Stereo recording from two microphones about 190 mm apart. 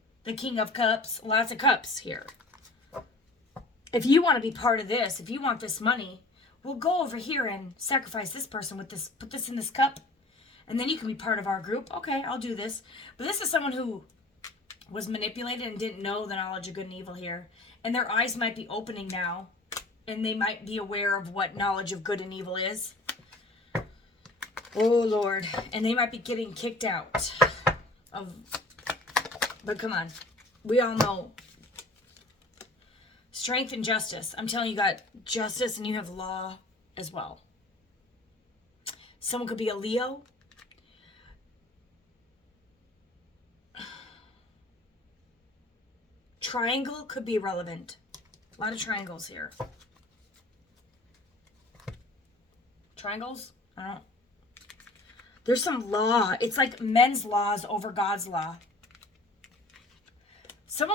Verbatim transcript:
the King of Cups, lots of cups here. If you want to be part of this, if you want this money, we'll go over here and sacrifice this person with this, put this in this cup, and then you can be part of our group. Okay, I'll do this. But this is someone who was manipulated and didn't know the knowledge of good and evil here. And their eyes might be opening now, and they might be aware of what knowledge of good and evil is. Oh, Lord. And they might be getting kicked out of... But come on. We all know. Strength and justice. I'm telling you, you got justice and you have law as well. Someone could be a Leo. Triangle could be relevant. A lot of triangles here. Triangles? I don't know. There's some law. It's like men's laws over God's law. Someone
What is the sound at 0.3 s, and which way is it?
A woman's voice, 30° left (ahead or behind).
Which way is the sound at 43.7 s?
30° left (ahead or behind).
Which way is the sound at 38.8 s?
30° left (ahead or behind).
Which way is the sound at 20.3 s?
30° left (ahead or behind).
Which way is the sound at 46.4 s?
30° left (ahead or behind).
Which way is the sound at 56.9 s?
30° left (ahead or behind).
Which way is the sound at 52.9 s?
35° left (ahead or behind).